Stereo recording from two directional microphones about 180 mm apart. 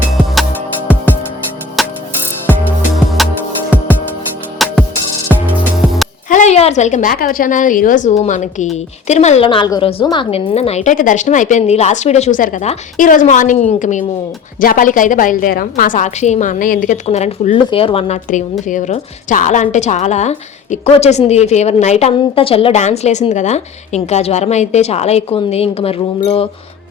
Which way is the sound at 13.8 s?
45° left (ahead or behind).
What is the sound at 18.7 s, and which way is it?
A woman's voice, 45° left (ahead or behind).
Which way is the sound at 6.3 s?
40° left (ahead or behind).